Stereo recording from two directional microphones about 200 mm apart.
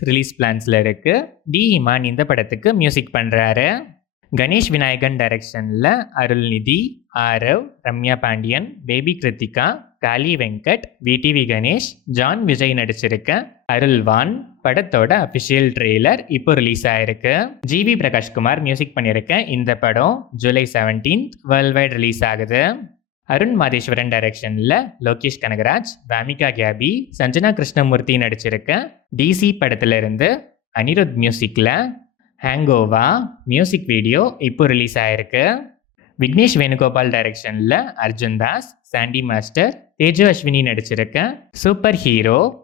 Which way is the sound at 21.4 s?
45° left (ahead or behind).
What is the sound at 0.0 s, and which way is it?
Speech, 50° left (ahead or behind).